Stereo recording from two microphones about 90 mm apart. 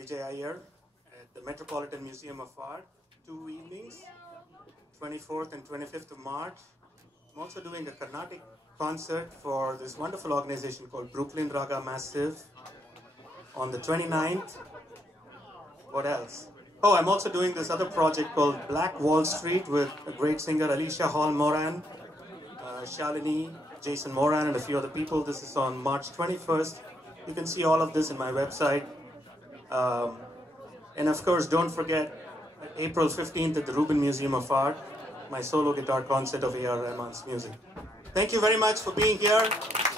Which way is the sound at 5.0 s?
35° right (ahead or behind).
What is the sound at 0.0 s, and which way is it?
Speech, 30° right (ahead or behind).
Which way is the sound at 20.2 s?
35° right (ahead or behind).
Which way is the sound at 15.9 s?
35° right (ahead or behind).